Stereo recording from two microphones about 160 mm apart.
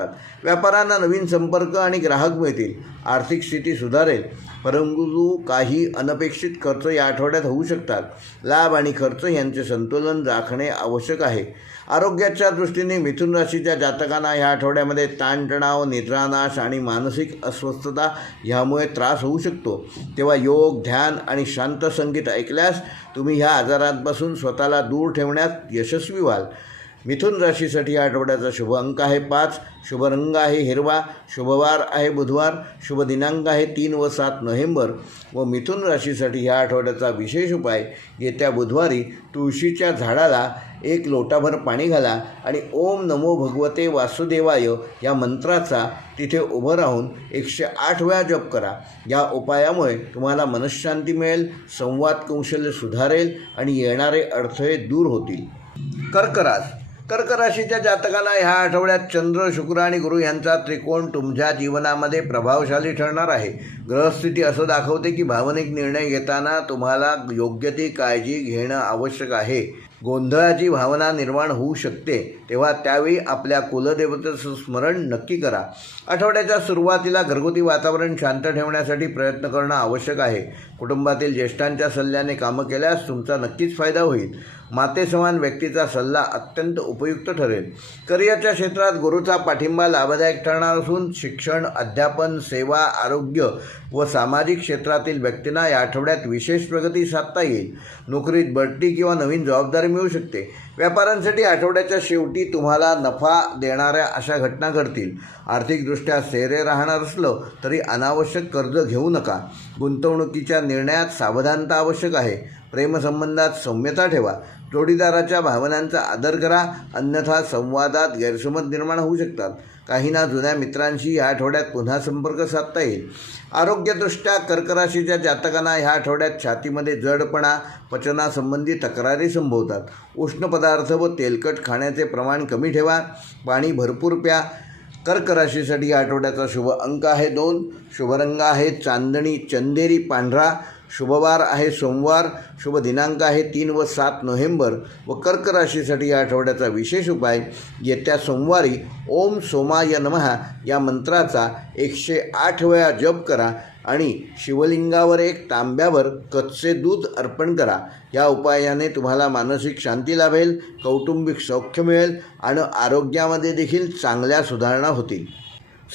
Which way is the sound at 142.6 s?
20° left (ahead or behind).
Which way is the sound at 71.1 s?
10° left (ahead or behind).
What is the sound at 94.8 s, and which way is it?
Speech, 15° left (ahead or behind).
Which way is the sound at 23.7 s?
20° left (ahead or behind).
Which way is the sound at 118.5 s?
15° left (ahead or behind).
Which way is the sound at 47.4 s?
20° left (ahead or behind).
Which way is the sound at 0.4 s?
20° left (ahead or behind).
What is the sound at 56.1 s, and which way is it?
A man's voice, 10° left (ahead or behind).